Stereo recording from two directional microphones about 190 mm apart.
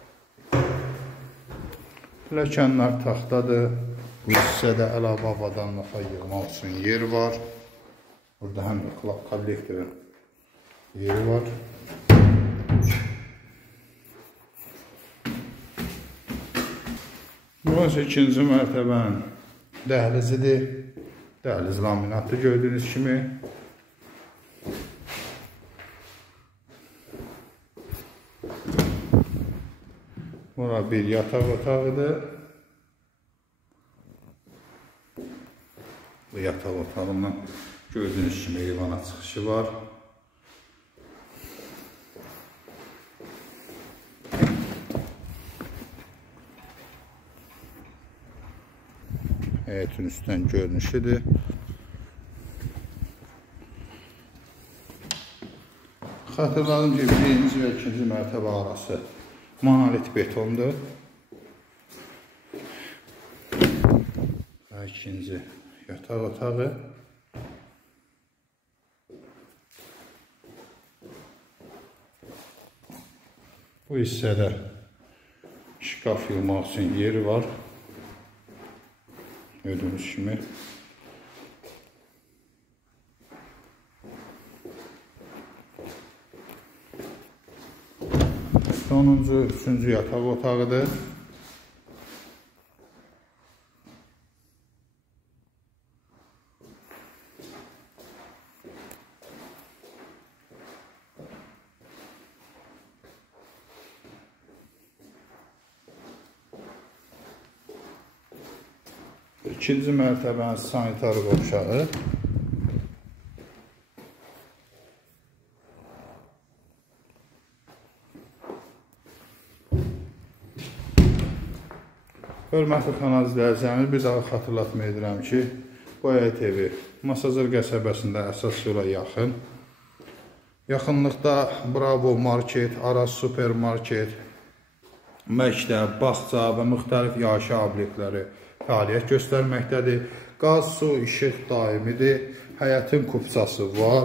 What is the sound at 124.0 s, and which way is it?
A man's voice, 10° left (ahead or behind).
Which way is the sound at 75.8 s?
5° right (ahead or behind).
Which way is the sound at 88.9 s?
20° left (ahead or behind).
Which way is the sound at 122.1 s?
15° right (ahead or behind).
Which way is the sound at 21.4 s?
10° right (ahead or behind).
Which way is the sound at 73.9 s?
Centre (ahead or behind).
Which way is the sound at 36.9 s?
15° right (ahead or behind).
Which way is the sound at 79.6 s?
5° right (ahead or behind).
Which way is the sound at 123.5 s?
5° right (ahead or behind).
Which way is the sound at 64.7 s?
25° right (ahead or behind).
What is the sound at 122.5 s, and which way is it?
Speech, 10° right (ahead or behind).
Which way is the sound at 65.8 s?
Centre (ahead or behind).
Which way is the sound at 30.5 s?
Centre (ahead or behind).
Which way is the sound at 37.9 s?
Centre (ahead or behind).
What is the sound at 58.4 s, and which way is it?
Speech, 5° right (ahead or behind).